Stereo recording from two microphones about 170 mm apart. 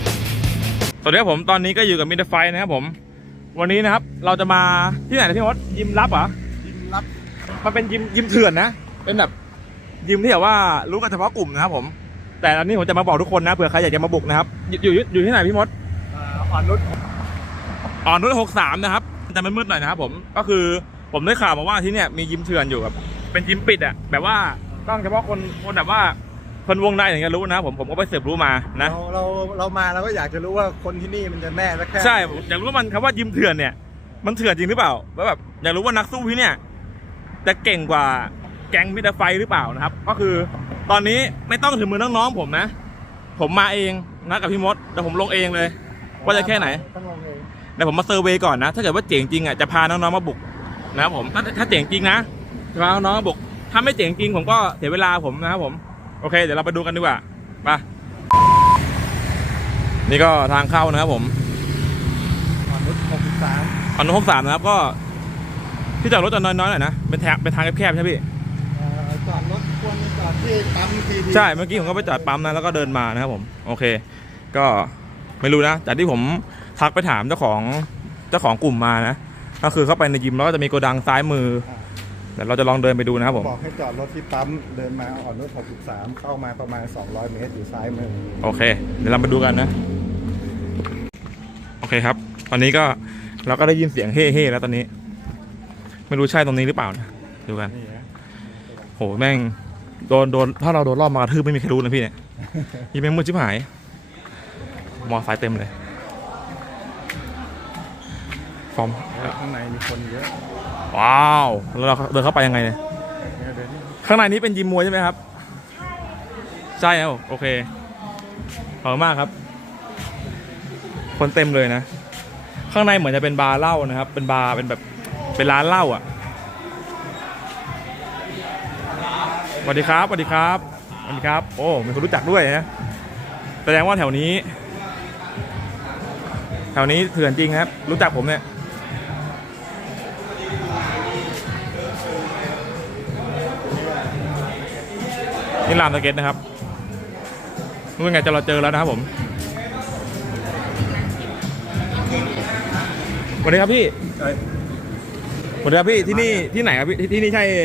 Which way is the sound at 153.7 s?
35° left (ahead or behind).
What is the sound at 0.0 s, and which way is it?
Speech, centre (ahead or behind).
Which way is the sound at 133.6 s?
Centre (ahead or behind).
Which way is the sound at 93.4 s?
20° right (ahead or behind).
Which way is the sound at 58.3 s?
Centre (ahead or behind).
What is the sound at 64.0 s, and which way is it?
Speech, 5° left (ahead or behind).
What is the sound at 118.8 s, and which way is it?
A man's voice, 15° left (ahead or behind).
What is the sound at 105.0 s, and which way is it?
Speech, centre (ahead or behind).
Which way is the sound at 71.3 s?
5° right (ahead or behind).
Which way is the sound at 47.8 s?
Centre (ahead or behind).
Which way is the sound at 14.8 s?
5° right (ahead or behind).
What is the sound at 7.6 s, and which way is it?
A man's voice, 10° right (ahead or behind).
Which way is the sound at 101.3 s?
Centre (ahead or behind).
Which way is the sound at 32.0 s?
Centre (ahead or behind).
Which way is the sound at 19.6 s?
15° right (ahead or behind).